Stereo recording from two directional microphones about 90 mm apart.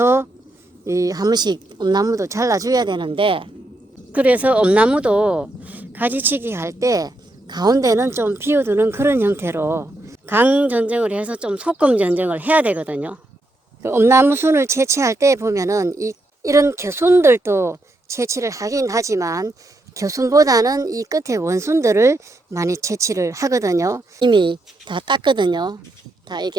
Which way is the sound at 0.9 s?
40° right (ahead or behind).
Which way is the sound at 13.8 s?
30° right (ahead or behind).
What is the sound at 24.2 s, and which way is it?
Speech, 60° right (ahead or behind).